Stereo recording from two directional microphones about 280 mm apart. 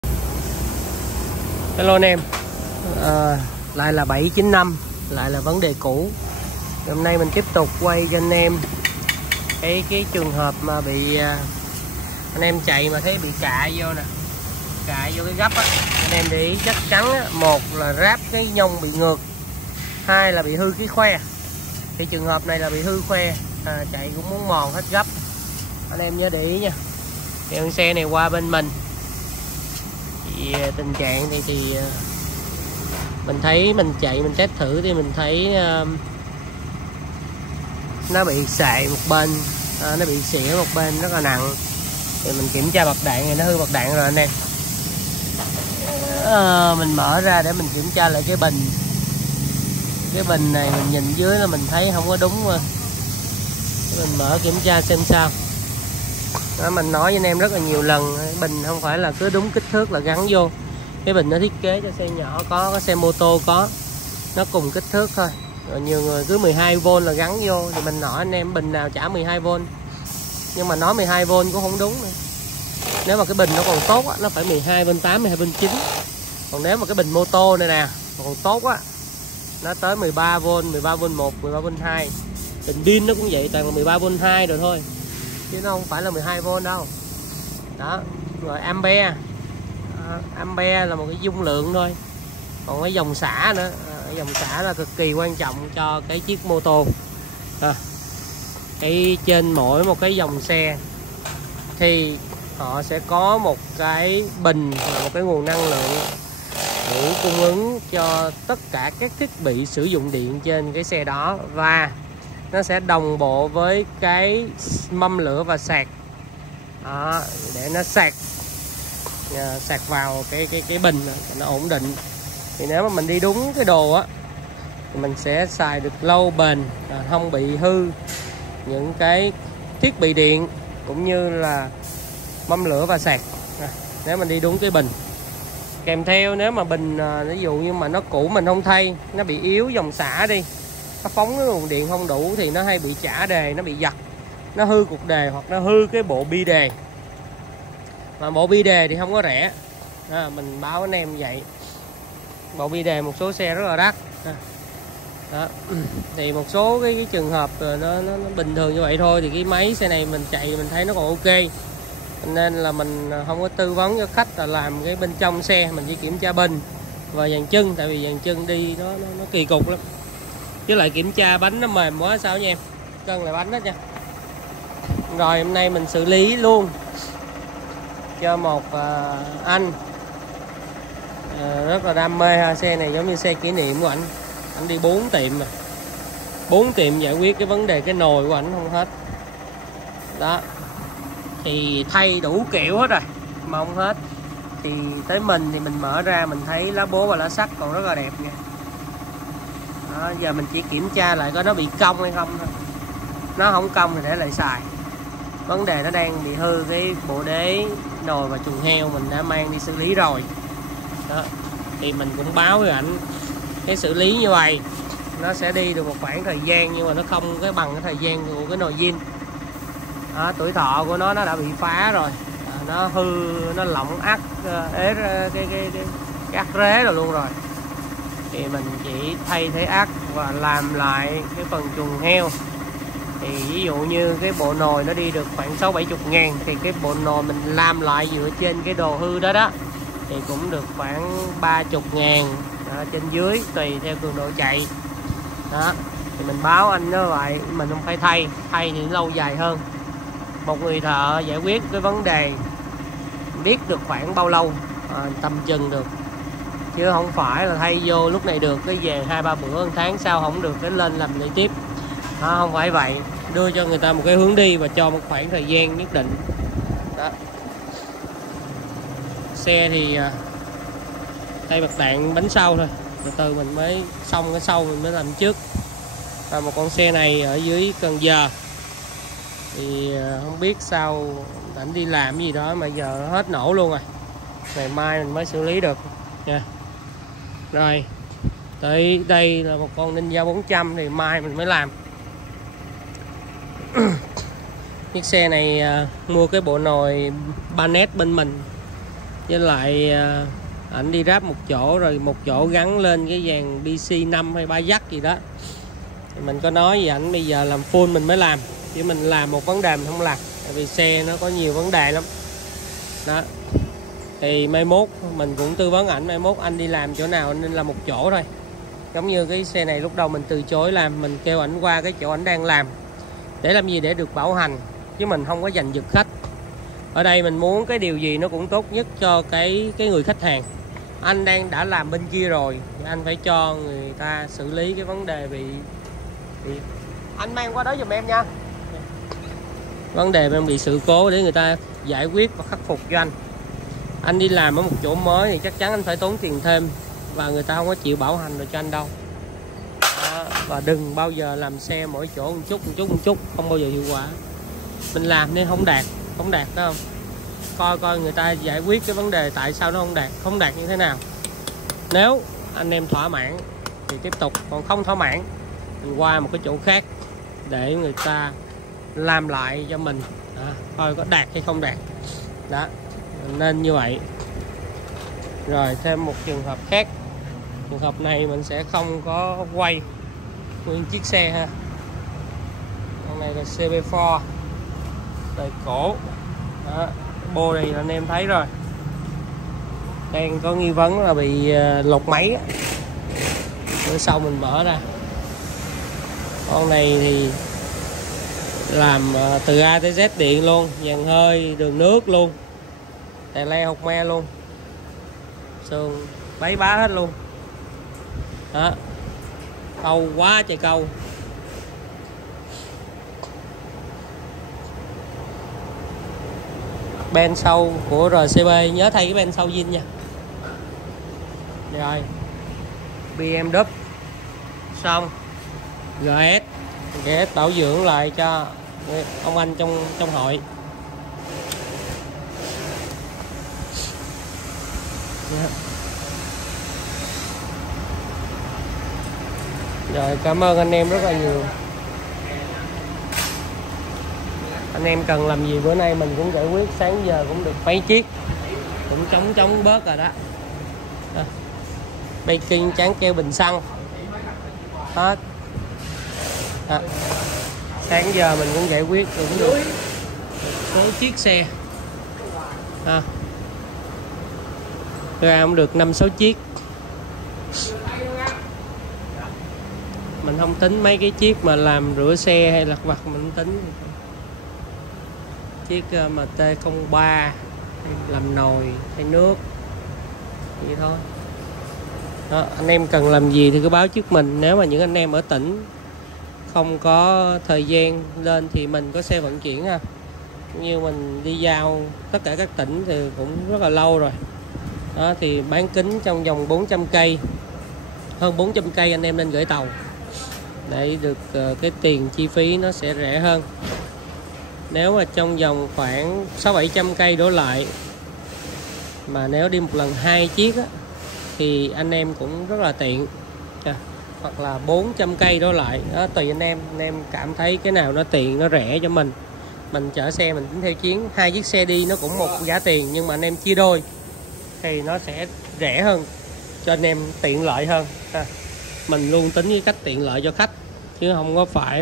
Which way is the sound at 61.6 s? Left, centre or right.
Centre.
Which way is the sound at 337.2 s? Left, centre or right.
Centre.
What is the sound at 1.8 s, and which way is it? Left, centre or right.
Speech, centre.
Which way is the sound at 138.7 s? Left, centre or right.
Centre.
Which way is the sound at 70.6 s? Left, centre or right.
Centre.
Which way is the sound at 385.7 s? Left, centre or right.
Centre.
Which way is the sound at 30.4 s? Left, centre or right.
Centre.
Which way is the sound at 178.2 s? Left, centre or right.
Centre.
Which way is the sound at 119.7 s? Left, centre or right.
Centre.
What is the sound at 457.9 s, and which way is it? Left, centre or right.
Speech, centre.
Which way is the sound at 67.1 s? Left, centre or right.
Centre.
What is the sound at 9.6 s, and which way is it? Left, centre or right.
Speech, centre.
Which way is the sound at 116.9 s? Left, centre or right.
Centre.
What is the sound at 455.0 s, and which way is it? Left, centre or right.
Speech, centre.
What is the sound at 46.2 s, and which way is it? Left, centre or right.
Speech, centre.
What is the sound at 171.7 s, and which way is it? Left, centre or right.
Speech, centre.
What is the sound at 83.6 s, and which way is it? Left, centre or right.
Speech, left.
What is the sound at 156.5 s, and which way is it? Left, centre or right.
Speech, centre.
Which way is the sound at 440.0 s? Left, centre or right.
Centre.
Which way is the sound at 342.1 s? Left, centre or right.
Centre.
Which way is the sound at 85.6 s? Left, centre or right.
Centre.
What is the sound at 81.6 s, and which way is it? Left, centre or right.
Speech, centre.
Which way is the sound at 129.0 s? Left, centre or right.
Centre.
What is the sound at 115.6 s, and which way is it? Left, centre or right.
Speech, centre.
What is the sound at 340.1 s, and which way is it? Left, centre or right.
Speech, centre.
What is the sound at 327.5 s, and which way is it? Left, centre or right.
Speech, centre.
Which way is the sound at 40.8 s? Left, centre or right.
Centre.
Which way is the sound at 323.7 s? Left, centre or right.
Centre.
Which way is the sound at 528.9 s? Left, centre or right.
Left.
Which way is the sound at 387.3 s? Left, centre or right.
Centre.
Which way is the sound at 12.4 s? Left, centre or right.
Centre.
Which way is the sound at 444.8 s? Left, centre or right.
Centre.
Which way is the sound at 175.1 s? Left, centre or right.
Centre.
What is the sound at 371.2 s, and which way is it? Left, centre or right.
Speech, centre.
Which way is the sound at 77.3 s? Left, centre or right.
Centre.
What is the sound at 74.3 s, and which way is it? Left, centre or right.
Speech, left.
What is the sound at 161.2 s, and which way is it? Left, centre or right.
Speech, centre.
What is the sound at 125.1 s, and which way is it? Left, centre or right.
Speech, centre.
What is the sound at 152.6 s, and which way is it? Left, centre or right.
Speech, centre.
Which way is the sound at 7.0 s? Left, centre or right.
Centre.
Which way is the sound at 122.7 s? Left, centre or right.
Centre.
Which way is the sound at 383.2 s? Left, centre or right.
Centre.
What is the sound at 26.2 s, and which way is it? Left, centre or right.
Speech, centre.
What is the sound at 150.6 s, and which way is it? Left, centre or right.
Speech, centre.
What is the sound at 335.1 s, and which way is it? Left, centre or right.
Speech, centre.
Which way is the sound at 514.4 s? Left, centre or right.
Centre.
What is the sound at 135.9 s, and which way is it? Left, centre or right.
Speech, centre.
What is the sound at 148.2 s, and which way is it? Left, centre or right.
Speech, centre.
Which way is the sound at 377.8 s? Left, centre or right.
Centre.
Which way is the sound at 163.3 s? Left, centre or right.
Centre.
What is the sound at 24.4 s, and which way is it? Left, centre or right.
Speech, centre.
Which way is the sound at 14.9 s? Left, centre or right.
Centre.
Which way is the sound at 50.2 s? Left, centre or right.
Centre.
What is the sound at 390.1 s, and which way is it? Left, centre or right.
Speech, centre.